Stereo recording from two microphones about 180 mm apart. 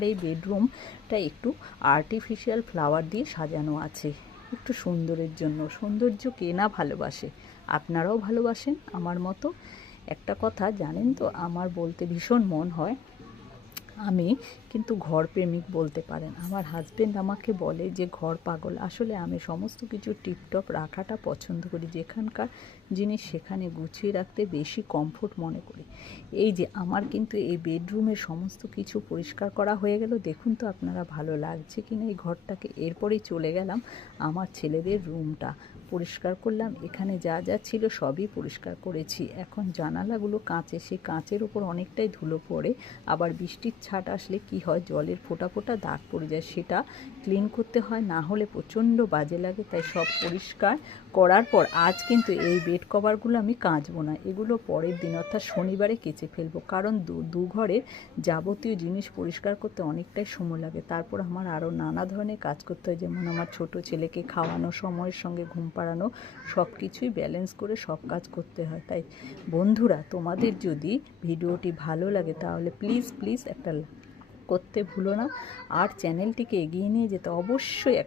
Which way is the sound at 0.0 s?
25° left (ahead or behind).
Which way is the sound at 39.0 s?
30° left (ahead or behind).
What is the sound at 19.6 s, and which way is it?
Speech, 25° left (ahead or behind).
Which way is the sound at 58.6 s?
25° left (ahead or behind).